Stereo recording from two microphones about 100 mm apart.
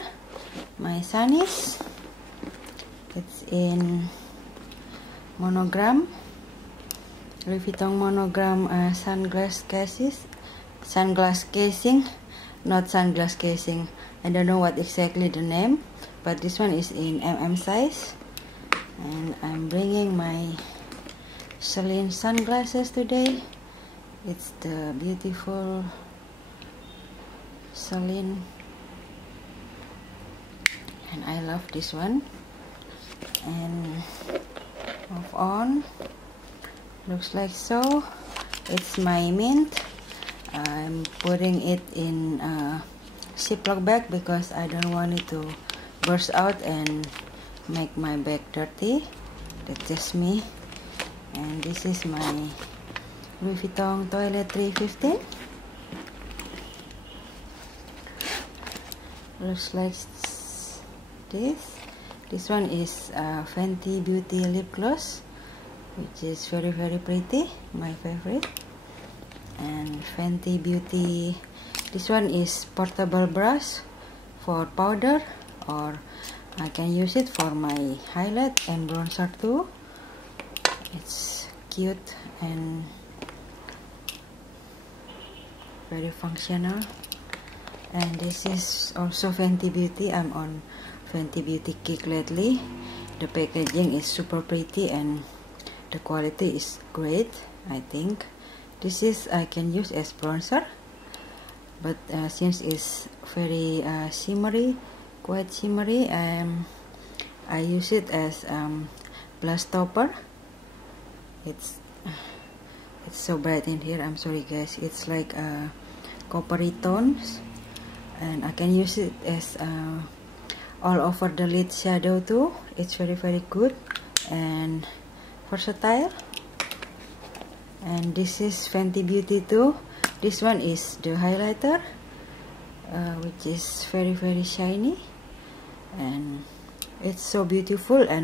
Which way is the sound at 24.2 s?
40° left (ahead or behind).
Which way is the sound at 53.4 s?
40° left (ahead or behind).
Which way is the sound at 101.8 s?
40° left (ahead or behind).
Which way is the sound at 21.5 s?
40° left (ahead or behind).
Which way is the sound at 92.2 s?
40° left (ahead or behind).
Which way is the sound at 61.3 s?
40° left (ahead or behind).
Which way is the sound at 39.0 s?
35° left (ahead or behind).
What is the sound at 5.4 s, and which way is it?
Speech, 40° left (ahead or behind).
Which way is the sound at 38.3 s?
5° left (ahead or behind).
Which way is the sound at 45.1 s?
Centre (ahead or behind).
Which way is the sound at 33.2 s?
10° left (ahead or behind).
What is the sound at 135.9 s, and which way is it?
Speech, 40° left (ahead or behind).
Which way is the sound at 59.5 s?
40° left (ahead or behind).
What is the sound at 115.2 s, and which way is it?
Speech, 40° left (ahead or behind).